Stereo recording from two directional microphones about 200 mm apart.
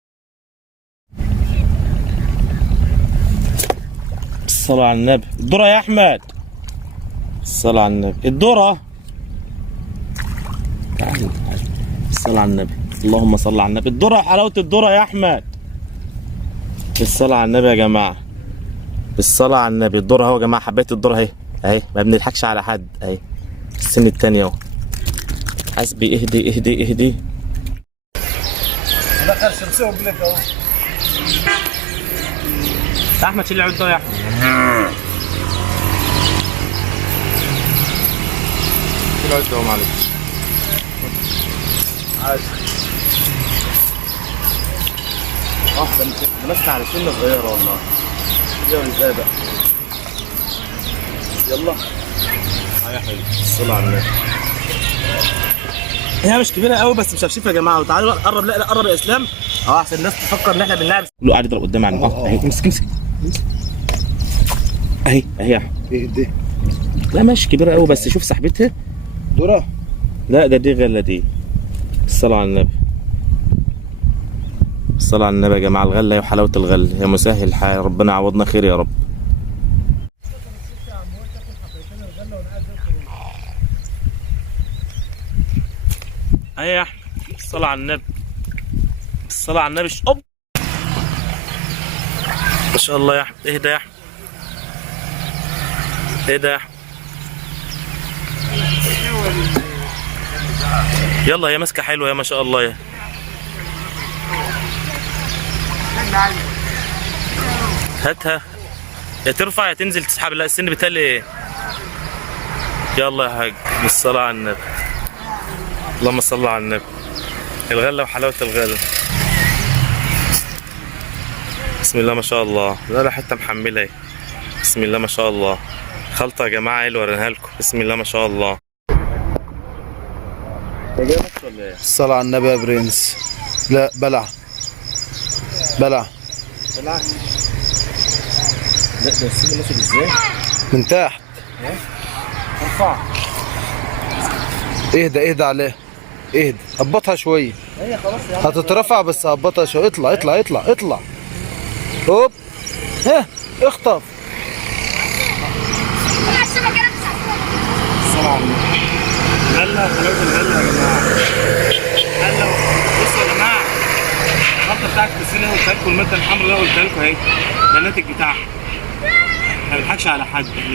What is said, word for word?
الصلاة على النبي. الذرة يا أحمد. الصلاة على النبي. الذرة. تعال. الصلاة على النبي. اللهم صل على النبي. الذرة، حلاوة الذرة يا أحمد. الصلاة على النبي يا جماعة. الصلاة على النبي. الذرة أهو يا جماعة، حبيت الذرة أهي أهي، ما بنضحكش على حد أهي. السن التانية أهو. حسبي اهدي اهدي اهدي. دخل شمسية وبلك أهو. يا أحمد شيل العود ده يا أحمد. شيل العود ده معلش. عادي. اه ده بس على سنة صغيرة والله. يلا ازاي بقى؟ يلا. اه يا حبيبي. الصلاة على النبي. هي مش كبيرة قوي بس مشفشفة يا جماعة، وتعالوا قرب. لا لا قرب يا اسلام. اه عشان الناس تفكر ان احنا بنلعب. له قاعد يضرب قدامي عن اه اهي. امسك امسك. اهي اهي يا احمد. ايه دي؟ لا ماشي كبيرة قوي بس شوف سحبتها. ذرة؟ لا ده دي غلة دي. الصلاة على النبي. الصلاة على النبي يا جماعة. الغلة يا حلاوة الغلة يا مسهل الحال، ربنا يعوضنا خير يا رب. اهي يا احمد. الصلاة على النبي. الصلاة على النبي. اوب ما شاء الله يا احمد. اهدى يا احمد. اهدى يا احمد. يلا هي ماسكة حلوة يا ما شاء الله يا. هاتها يا ترفع يا تنزل تسحب. لا السن بتالي ايه. يلا يا حاج. بالصلاة على النبي. اللهم صل على النبي. الغلة وحلاوة الغلة. بسم الله ما شاء الله. لا لا حتة محملة اهي. بسم الله ما شاء الله. خلطة يا جماعة اللي وريناها لكم. بسم الله ما شاء الله. الصلاة على النبي يا برنس. لا بلع بلع بلع. لا ده السن ماشي ازاي؟ من تحت. ايه؟ ارفع. اهدى اهدى عليه. اهدى هبطها شوية. هي خلاص يا هتترفع بس هبطها شوية. اطلع اطلع اطلع اطلع. هوب. ها اخطف. الصلاة على النبي. غلة وحلاوة الغلة يا جماعة. غلة. بصوا يا جماعة الخلطة بتاعت التسلية قلت لكم، المادة الحمراء اللي قلت لكم اهي، ده الناتج بتاعها. ما بنضحكش على حد.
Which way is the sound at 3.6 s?
55° right (ahead or behind).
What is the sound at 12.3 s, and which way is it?
A man's voice, 55° right (ahead or behind).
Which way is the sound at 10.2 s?
15° right (ahead or behind).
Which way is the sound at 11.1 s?
10° right (ahead or behind).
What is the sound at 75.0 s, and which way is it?
Speech, 20° right (ahead or behind).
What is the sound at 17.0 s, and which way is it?
A man's voice, 35° right (ahead or behind).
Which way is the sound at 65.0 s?
35° right (ahead or behind).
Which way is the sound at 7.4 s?
30° right (ahead or behind).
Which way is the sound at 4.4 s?
40° right (ahead or behind).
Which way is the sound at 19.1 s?
20° right (ahead or behind).